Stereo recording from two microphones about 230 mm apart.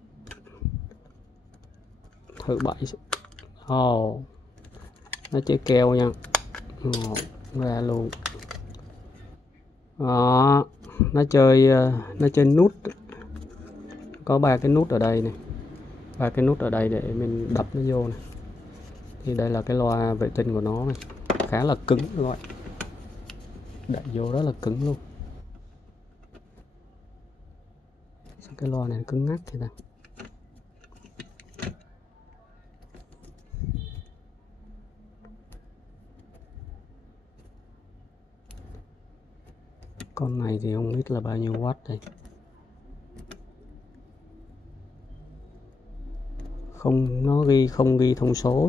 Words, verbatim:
thử bảy oh. Nó chơi keo nha oh. Ra luôn đó. Nó chơi nó chơi nút, có ba cái nút ở đây này, ba cái nút ở đây để mình đập nó vô này. Thì đây là cái loa vệ tinh của nó này, khá là cứng các bạn, đẩy vô rất là cứng luôn. Sao cái loa này cứng ngắt thế nào? Con này thì không biết là bao nhiêu watt đây. Không, nó ghi không ghi thông số.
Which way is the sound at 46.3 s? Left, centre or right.
Centre.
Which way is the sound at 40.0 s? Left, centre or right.
Centre.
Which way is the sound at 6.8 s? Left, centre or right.
Centre.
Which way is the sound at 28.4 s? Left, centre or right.
Centre.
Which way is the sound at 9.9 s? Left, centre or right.
Centre.